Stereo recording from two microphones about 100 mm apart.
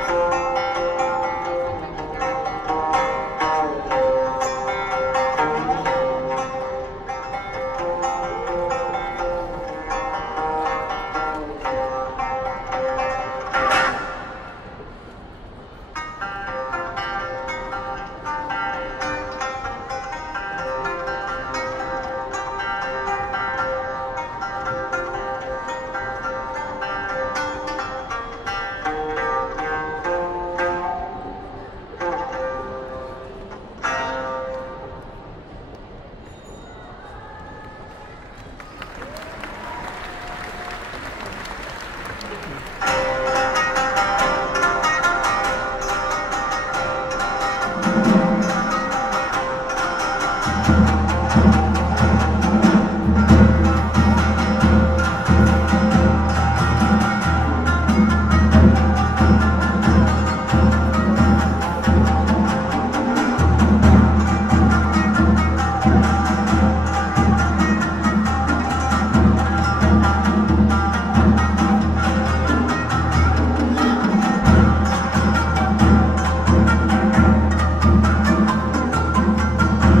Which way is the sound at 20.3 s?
30° left (ahead or behind).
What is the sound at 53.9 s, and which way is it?
Music, 35° left (ahead or behind).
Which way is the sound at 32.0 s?
30° left (ahead or behind).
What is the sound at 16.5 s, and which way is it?
Music, 20° left (ahead or behind).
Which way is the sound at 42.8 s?
30° left (ahead or behind).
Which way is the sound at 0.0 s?
25° left (ahead or behind).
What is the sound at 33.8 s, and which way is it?
Music, 30° left (ahead or behind).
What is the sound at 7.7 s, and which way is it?
Music, 20° left (ahead or behind).